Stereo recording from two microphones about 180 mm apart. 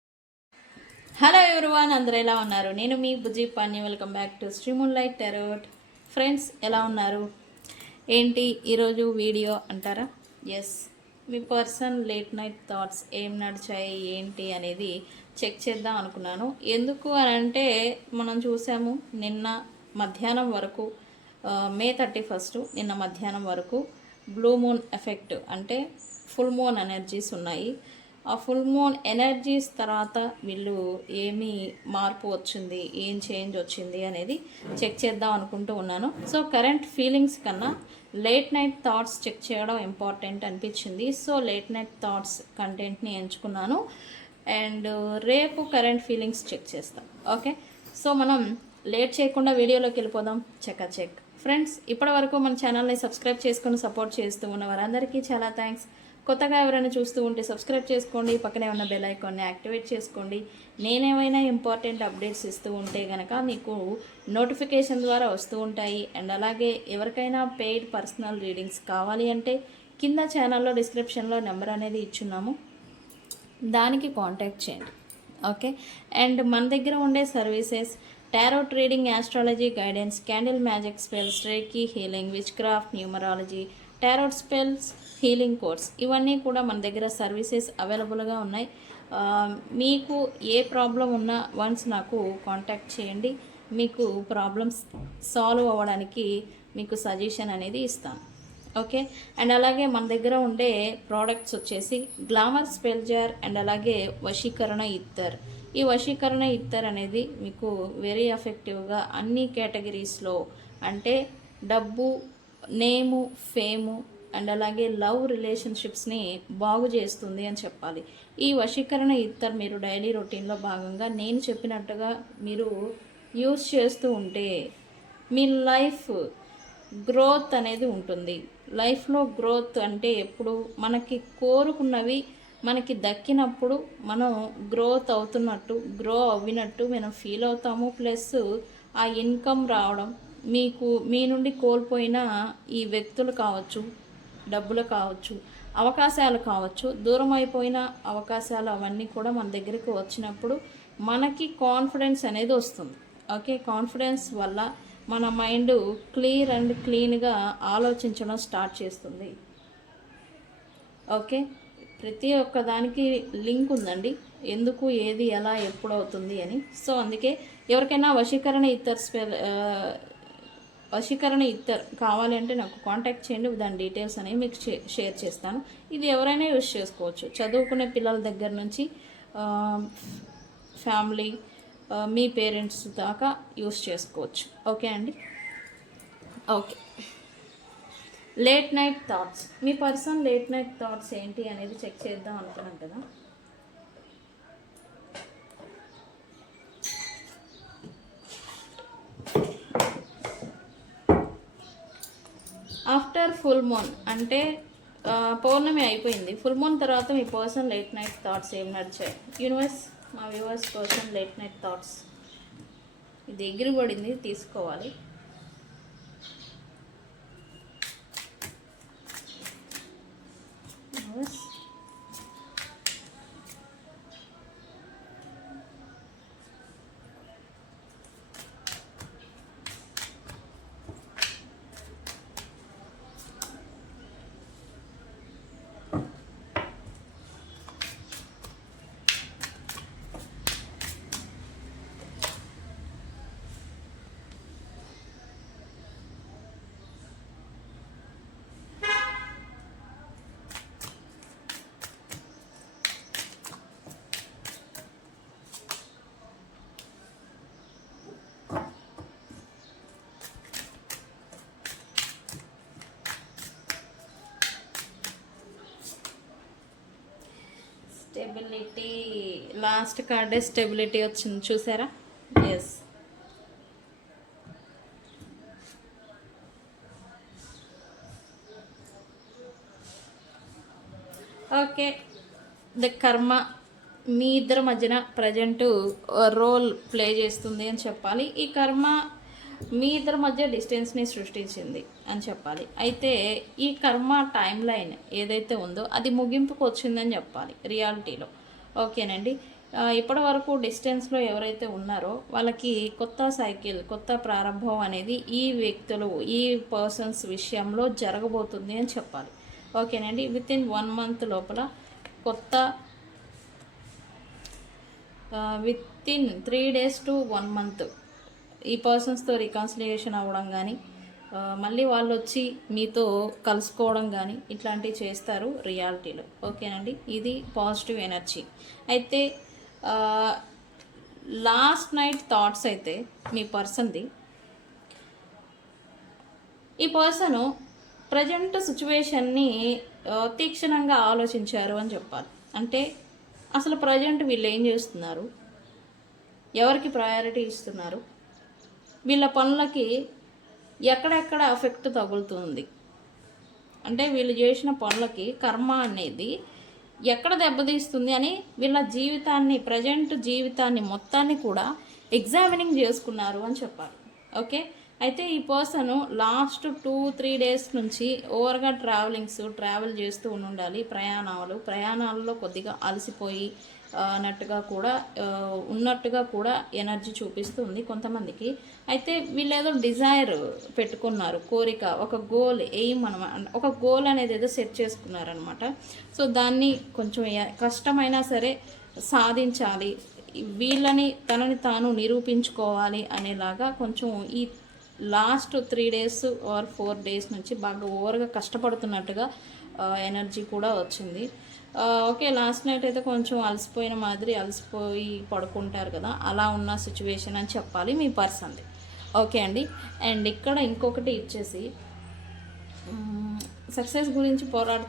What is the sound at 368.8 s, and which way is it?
Speech, 35° right (ahead or behind).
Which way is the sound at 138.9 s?
35° right (ahead or behind).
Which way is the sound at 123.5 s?
35° right (ahead or behind).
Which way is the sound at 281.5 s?
45° right (ahead or behind).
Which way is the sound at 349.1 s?
35° right (ahead or behind).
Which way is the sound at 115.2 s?
40° right (ahead or behind).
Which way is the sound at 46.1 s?
35° right (ahead or behind).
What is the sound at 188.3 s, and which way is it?
Speech, 40° right (ahead or behind).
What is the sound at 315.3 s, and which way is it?
A woman's voice, 35° right (ahead or behind).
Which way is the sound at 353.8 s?
35° right (ahead or behind).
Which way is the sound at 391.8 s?
35° right (ahead or behind).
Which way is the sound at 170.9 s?
35° right (ahead or behind).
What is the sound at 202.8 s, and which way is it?
A woman's voice, 40° right (ahead or behind).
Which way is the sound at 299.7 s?
35° right (ahead or behind).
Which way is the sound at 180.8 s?
35° right (ahead or behind).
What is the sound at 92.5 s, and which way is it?
A woman's voice, 35° right (ahead or behind).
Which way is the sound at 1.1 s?
35° right (ahead or behind).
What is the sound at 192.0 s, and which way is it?
Speech, 40° right (ahead or behind).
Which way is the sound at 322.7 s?
35° right (ahead or behind).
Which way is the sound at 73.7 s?
35° right (ahead or behind).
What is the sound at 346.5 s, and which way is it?
A woman's voice, 35° right (ahead or behind).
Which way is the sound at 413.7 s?
30° right (ahead or behind).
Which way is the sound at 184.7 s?
35° right (ahead or behind).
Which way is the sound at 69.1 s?
30° right (ahead or behind).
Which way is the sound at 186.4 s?
30° right (ahead or behind).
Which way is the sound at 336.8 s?
35° right (ahead or behind).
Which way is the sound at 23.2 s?
35° right (ahead or behind).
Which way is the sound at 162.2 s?
35° right (ahead or behind).